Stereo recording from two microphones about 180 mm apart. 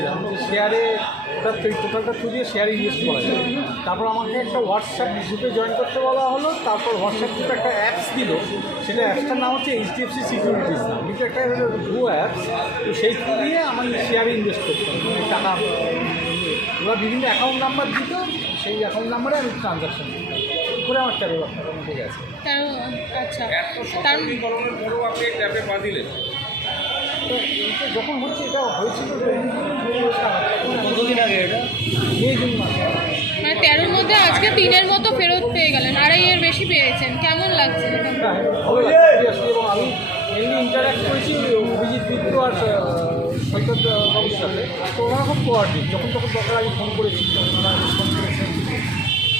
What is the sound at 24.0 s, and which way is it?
A woman's voice, 65° left (ahead or behind).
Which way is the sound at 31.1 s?
50° left (ahead or behind).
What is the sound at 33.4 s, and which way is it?
A woman's voice, 60° left (ahead or behind).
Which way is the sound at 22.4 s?
60° left (ahead or behind).